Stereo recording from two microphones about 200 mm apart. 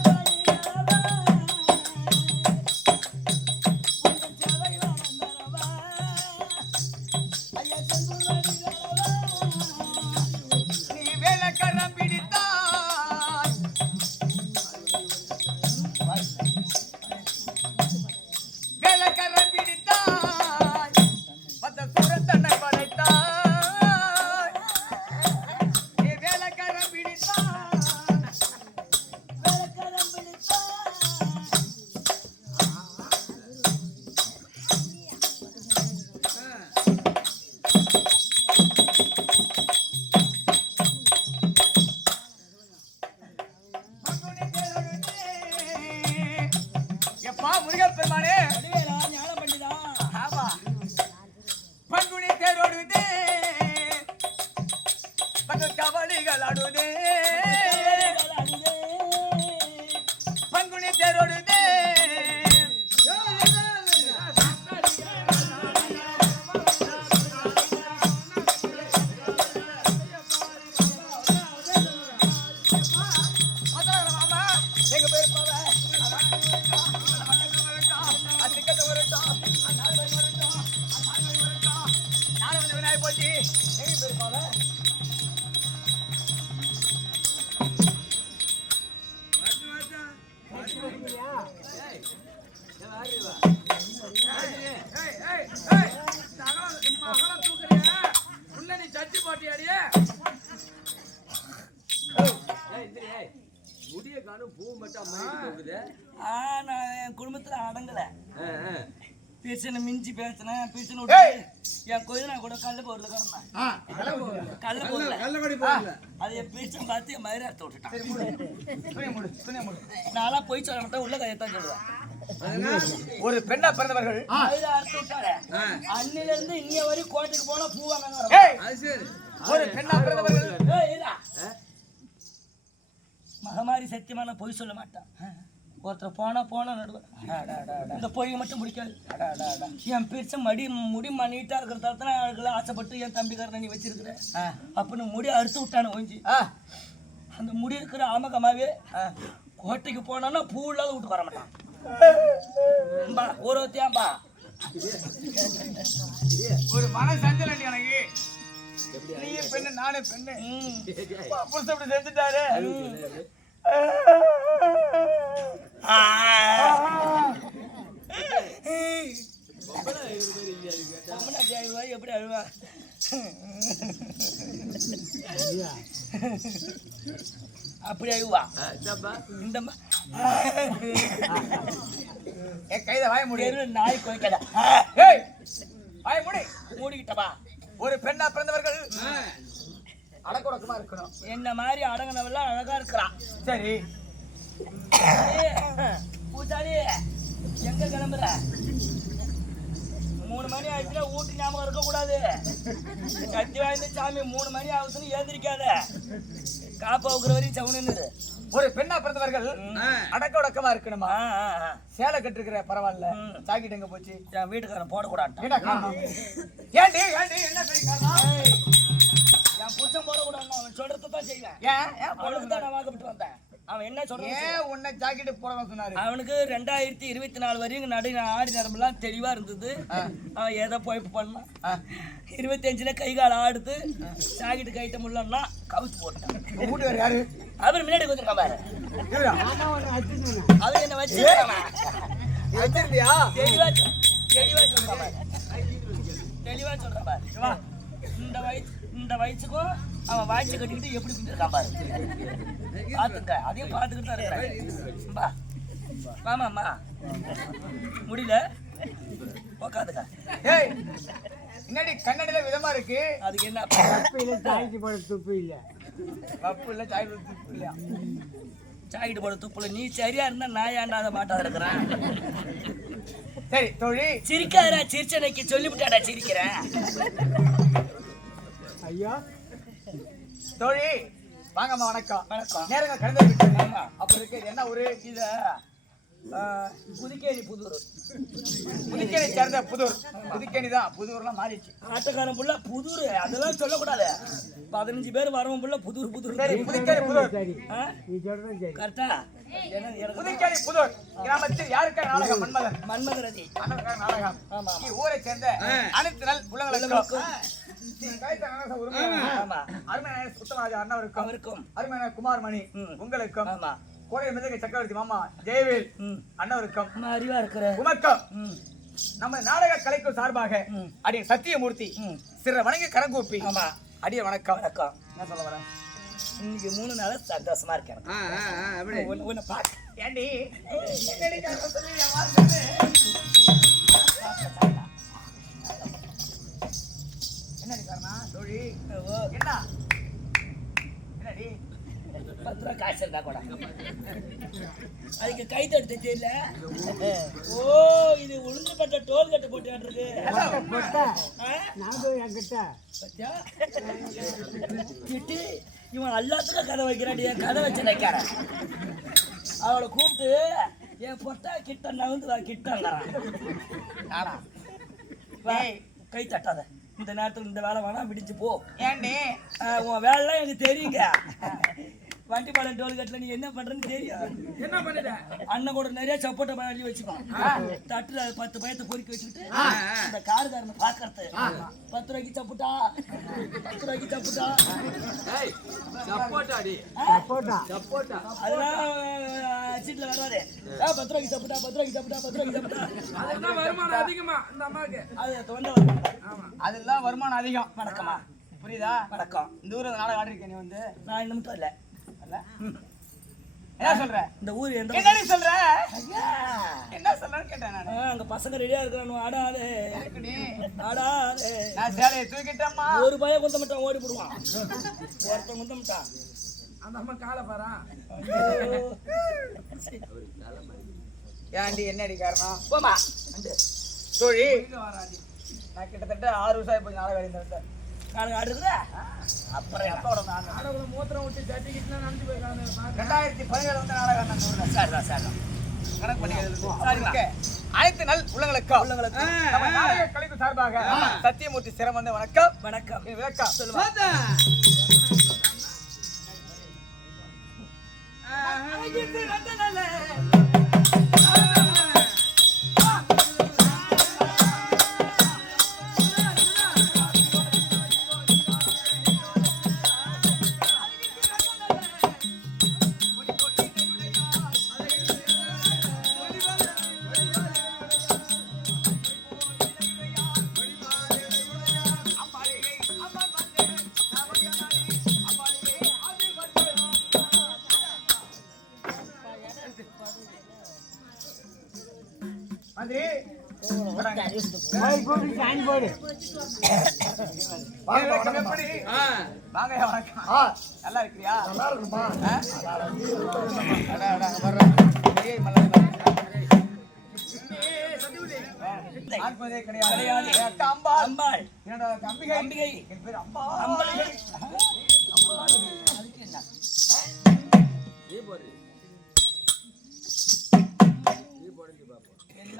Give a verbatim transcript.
குடும்பத்துல அடங்கல பேசன மிஞ்சி பேசினேன் பேசன என் கோயில கூட கல்ல போர்ல கிடந்தேன் கல்ல போர்ல அது என் பேச்சம் பார்த்து என் மயிராத்த விட்டுட்டான். நாளா போய் சொல்ல மாட்டேன், உள்ள கையத்தான் சொல்லுவேன். ஒரு பெண்ணா பிறந்தவர்கள் அன்னில இருந்து இன்னைய வரைக்கும் கோட்டைக்கு போனா பூ வாங்க. ஒரு பெண்ணா பிறந்தவர்கள் மகமாரி சத்தியமான பொய் சொல்ல மாட்டான். ஒருத்தர் போனா போனா நடுவேன், இந்த பொய்யை மட்டும் முடிக்காது. என் பிரிச்ச மடி முடி நீட்டா இருக்கிறதால தான் அதுக்குள்ள ஆசைப்பட்டு என் தம்பிக்காரன் நீ வச்சிருக்கிற அப்படின்னு முடி அறுத்து விட்டானு ஒஞ்சி. அந்த முடி இருக்கிற ஆமகமாவே கோட்டைக்கு போனான்னா பூ இல்லாத விட்டு வர மாட்டான். ஒருத்தியாம்பா ஒரு மன சஞ்சல எனக்கு நீயே பெண்ணு நானே பெண்ணு புருஷன் அப்படி செஞ்சுட்டாரு. எப்படி அழுவா அப்படி அழுவா இந்த கைத வாய முடியாது நாய் கோய்க்கடா வாய முடி மூடிக்கிட்டப்பா. ஒரு பெண்ணா பிறந்தவர்கள் அடக்கொடக்கமா இருக்கணும். என்ன மாதிரி அடங்கினவெல்லாம் அழகா இருக்கிறான். சரி பூச்சாடி எங்க கிளம்புற? மூணு மணி ஆயிடுச்சுன்னா ஊட்டி ஞாபகம் இருக்க கூடாது. சக்தி வாய்ந்த சாமி மூணு மணி ஆகுதுன்னு ஏந்திரிக்காத. காப்பா வைக்கிற வரையும் சவுனு. ஒரு பெண்ணா பிறந்தவர்கள் அடக்க உடக்கமா இருக்கணுமா? சேலை கட்டிருக்கிற பரவாயில்ல, சாக்கிட்டு எங்க போச்சு? என் வீட்டுக்காரன் போடக்கூடாது. ஏன்டி ஏன்டி என்ன செய்ய என் புருஷன் போடக்கூடாது. அவன் சொல்றதான் செய்வேன். ஏன் பொழுதுதான் நான் வாக்கப்பட்டு வந்தேன். அவன் என்ன சொல்றான்? உன்னை ஜாக்கெட் போட சொன்னாரு. அவனுக்கு ரெண்டாயிரத்தி இருபத்தி நாலு வரையும் நடு ஆடி நரம்பெல்லாம் தெளிவா இருந்தது. அவன் ஏதோ போய்ப்பு பண்ணான். இருபத்தி அஞ்சுல கை கால ஆடுது. ஜாக்கெட்டு கைட்ட முடியலன்னா கவுத்து போட்டான். வீட்டுக்காரர் யாரு? அவர் முன்னாடி கொடுத்துருக்கான் பாரு. அவர் என்ன வச்சு வச்சிருந்தியா? தெளிவா தெளிவா சொல்றான் பாரு. தெளிவா சொல்றான் பாரு. இந்த வயசு இந்த வயசுக்கும் அவன் வாய்ச்சி கட்டிக்கிட்டு எப்படி இருக்கான் பாரு. பாத்துக்க அதையும் பாத்துக்கிட்டு தான் இருக்கிறேன். ஆமாம்மா முடியல உக்காதுக்கா. ஏய் என்னடி கண்ணடியில விதமா இருக்கு? அதுக்கு என்ன? சாய்ச்சி போட துப்பு இல்ல, பப்பு இல்ல, சாய் துப்பு இல்லையா? சாக்கிட்டு போட துப்புல நீ சரியா இருந்தா நான் ஏன்டா அதை மாட்டாத இருக்கிறேன். சரி தோழி சிரிக்காதடா, சிரிச்சனைக்கு சொல்லிவிட்டாடா சிரிக்கிறேன். ஐயா தோழி வாங்கம்மா. வணக்கம். வணக்கம். நேரங்க கடந்து விட்டுருங்க. அப்படி இருக்கு என்ன ஒரு இத புதுக்கேணி புதூர் புதுக்கேணி சேர்ந்த புதூர் புதுக்கேணி தான். புதூர்லாம் மாறிடுச்சு. ஆட்டக்காரன் புள்ள புதூர் அதெல்லாம் சொல்லக்கூடாது. பதினஞ்சு பேர் வரவன் புள்ள புதூர் புதூர். சரி புதுக்கேணி புதூர் கரெக்டா. புதுக்கேணி புதூர் கிராமத்தில் யாருக்கான நாடகம்? மன்மதன் மன்மதரதி அண்ணனுக்கான நாடகம். ஆமா ஊரை சேர்ந்த அனைத்து நல் உள்ளங்களுக்கும் அருமையான உத்தமராஜா அண்ணவருக்கும் அவருக்கும் அருமையான குமார்மணி உங்களுக்கும் கோடை மிதக சக்கரவர்த்தி மாமா ஜெயவேல் அண்ணவருக்கும் அறிவா இருக்கிற உமக்கம் நம்ம நாடக கலைக்கும் சார்பாக அடிய சத்தியமூர்த்தி சிற வணங்கி கரங்கூப்பி அடிய வணக்கம். வணக்கம். என்ன சொல்ல வரேன்? இன்னைக்கு மூணு நாள் சந்தோஷமா இருக்கேன். உன்னை பாக்க ஏண்டி என்ன காரணம் தோழி? என்ன என்னடி பத்து ரூபா காசு இருந்தா கூட அதுக்கு கை தடுத்து தெரியல. ஓ இது உளுந்துப்பட்ட டோல் கட்டு போட்டு இருக்கு. இவன் எல்லாத்துக்கும் கதை வைக்கிறான். என் கதை வச்சு வைக்கிறேன். அவளை கூப்பிட்டு என் பொட்டா கிட்ட நகர்ந்து கிட்டாங்கிறான். கை தட்டாத இந்த நேரத்தில் இந்த வேலை வேணா விடிச்சு போ. ஏன்டி உன் வேலைலாம் எனக்கு தெரியுங்க. வண்டிப்பாளையம் டோல்கேட்ல நீ என்ன பண்றன்னு தெரியும். என்ன பண்ணுற? அண்ணன் கூட நிறைய சப்போட்டா அள்ளி வச்சுக்கோ. தட்டுல பத்து பயத்தை பொறுக்கி வச்சுக்கிட்டு இந்த காருக்காரனை பாக்குறது பத்து ரூபாய்க்கு சப்போட்டா பத்து ரூபாய்க்கு சப்போட்டா அதெல்லாம் சீட்ல வராது. பத்து ரூபாய்க்கு சப்போட்டா பத்து ரூபாய்க்கு சப்போட்டா பத்து ரூபாய்க்கு சப்போட்டா அதெல்லாம் வருமானம் அதிகமா இந்த அம்மாவுக்கு. அது தொண்டை அதெல்லாம் வருமானம் அதிகம். வணக்கமா புரியுதா? வணக்கம். இந்த ஊர் நாடகம் ஆடிருக்கேன். நீ வந்து நான் இன்னும் மட்டும் இல்லை. என்ன சொல்ற? இந்த ஊர் எந்த என்ன சொல்ற? என்ன சொல்றன்னு கேட்டேன் நான். அங்க பசங்க ரெடியா இருக்கானு. ஆடாதே ஆடாதே நான் சேலையை தூக்கிட்டேம்மா. ஒரு பையன் குந்த மாட்டான் ஓடி போடுவான். ஒருத்தன் குந்த மாட்டான். அந்த அம்மா காலை பாரா. ஏன்டி என்னடி காரணம்? போமா தோழி நான் கிட்டத்தட்ட ஆறு வருஷம் போய் நாடகம் ஆடிந்தேன். நாடகம் ஆடுறதா அப்புறம் அப்பாவோட நாடகம் மூத்திரம் விட்டு ஜட்டிக்கிட்டுலாம் நினைச்சு போயிருக்காங்க. ரெண்டாயிரத்தி பதினேழு வந்து நாடகம் நான் சொல்றேன். சார் தான் சார் தான் கணக்கு பண்ணி அனைத்து நல் உள்ளங்களுக்கும் உள்ளங்களுக்கு நம்ம நாடக கலைக்கு சார்பாக சத்தியமூர்த்தி சிரம் வந்து வணக்கம். வணக்கம். விளக்கம் சொல்லுவாங்க. நல்லா இருக்கிறியா? நல்லா இருக்குமா? கிடையாது.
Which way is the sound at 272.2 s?
30° right (ahead or behind).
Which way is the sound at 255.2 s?
5° left (ahead or behind).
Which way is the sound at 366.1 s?
15° left (ahead or behind).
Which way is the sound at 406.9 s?
5° right (ahead or behind).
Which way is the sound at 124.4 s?
10° right (ahead or behind).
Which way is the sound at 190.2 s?
15° left (ahead or behind).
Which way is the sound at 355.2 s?
15° left (ahead or behind).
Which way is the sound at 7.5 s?
15° left (ahead or behind).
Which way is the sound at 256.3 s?
Centre (ahead or behind).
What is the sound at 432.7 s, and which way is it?
Speech, 5° right (ahead or behind).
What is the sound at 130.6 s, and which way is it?
A man's voice, 5° right (ahead or behind).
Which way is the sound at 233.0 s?
Centre (ahead or behind).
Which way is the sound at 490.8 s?
10° right (ahead or behind).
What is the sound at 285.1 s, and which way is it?
A man's voice, centre (ahead or behind).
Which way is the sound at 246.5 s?
Centre (ahead or behind).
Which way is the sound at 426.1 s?
Centre (ahead or behind).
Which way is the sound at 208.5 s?
5° left (ahead or behind).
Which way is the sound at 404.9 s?
Centre (ahead or behind).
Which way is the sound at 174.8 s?
15° left (ahead or behind).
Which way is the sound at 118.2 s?
40° right (ahead or behind).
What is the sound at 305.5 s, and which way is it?
A man's voice, 15° left (ahead or behind).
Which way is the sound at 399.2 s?
15° left (ahead or behind).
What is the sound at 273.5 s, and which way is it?
Speech, 10° left (ahead or behind).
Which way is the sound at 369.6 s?
15° left (ahead or behind).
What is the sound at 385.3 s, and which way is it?
A man's voice, 10° right (ahead or behind).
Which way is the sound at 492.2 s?
5° right (ahead or behind).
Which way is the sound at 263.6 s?
40° right (ahead or behind).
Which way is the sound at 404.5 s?
15° left (ahead or behind).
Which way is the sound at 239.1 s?
15° left (ahead or behind).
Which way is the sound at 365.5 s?
Centre (ahead or behind).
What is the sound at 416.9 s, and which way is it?
Speech, 15° right (ahead or behind).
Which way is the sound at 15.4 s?
10° left (ahead or behind).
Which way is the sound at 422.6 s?
20° left (ahead or behind).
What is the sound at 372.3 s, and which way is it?
A man's voice, 10° left (ahead or behind).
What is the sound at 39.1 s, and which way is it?
Music, 10° left (ahead or behind).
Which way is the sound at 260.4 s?
15° left (ahead or behind).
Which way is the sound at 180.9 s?
45° right (ahead or behind).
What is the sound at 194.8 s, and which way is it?
Cough, 40° right (ahead or behind).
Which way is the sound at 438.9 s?
15° left (ahead or behind).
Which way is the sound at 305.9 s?
Centre (ahead or behind).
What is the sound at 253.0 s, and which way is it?
A woman's voice, centre (ahead or behind).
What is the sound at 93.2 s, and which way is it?
Music, 10° right (ahead or behind).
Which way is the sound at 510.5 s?
5° right (ahead or behind).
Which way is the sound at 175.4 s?
15° left (ahead or behind).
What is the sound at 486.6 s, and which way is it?
Cough, 35° right (ahead or behind).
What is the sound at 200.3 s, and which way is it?
A man's voice, 10° left (ahead or behind).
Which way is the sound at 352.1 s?
35° left (ahead or behind).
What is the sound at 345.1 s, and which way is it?
Speech, 30° left (ahead or behind).